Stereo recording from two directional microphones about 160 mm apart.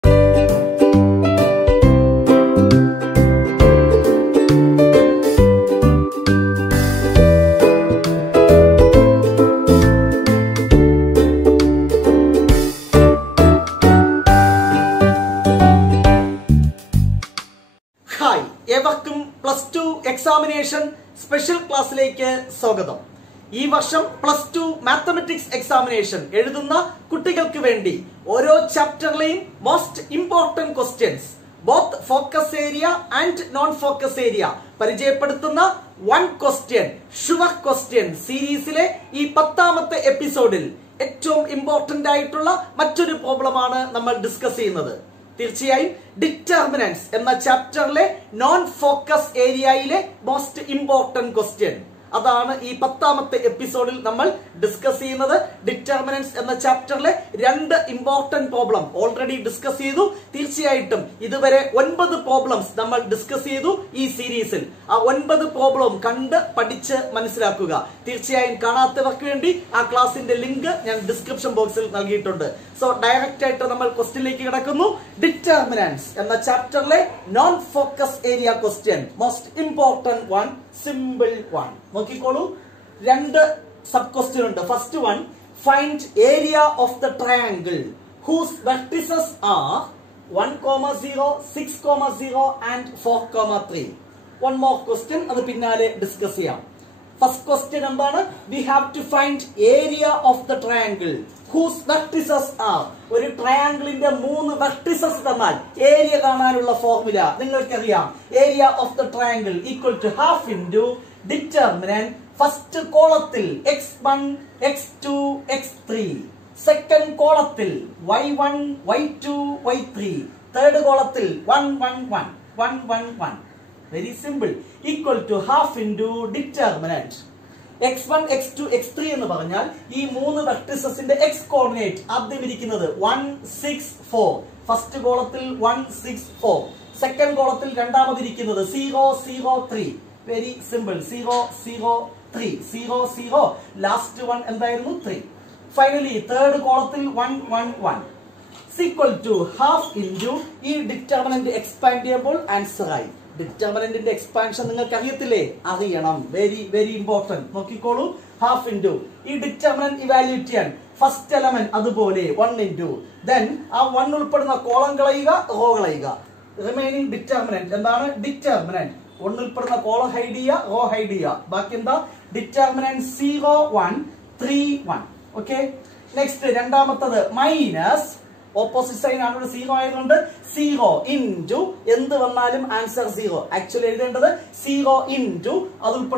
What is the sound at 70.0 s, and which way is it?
A woman's voice, 5° left (ahead or behind).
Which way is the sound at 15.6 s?
5° right (ahead or behind).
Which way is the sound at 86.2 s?
20° left (ahead or behind).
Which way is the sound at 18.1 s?
Centre (ahead or behind).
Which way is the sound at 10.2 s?
Centre (ahead or behind).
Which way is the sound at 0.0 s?
5° right (ahead or behind).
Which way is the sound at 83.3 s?
35° left (ahead or behind).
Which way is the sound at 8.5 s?
Centre (ahead or behind).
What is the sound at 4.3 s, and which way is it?
Music, 5° right (ahead or behind).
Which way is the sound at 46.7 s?
5° left (ahead or behind).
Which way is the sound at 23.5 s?
5° left (ahead or behind).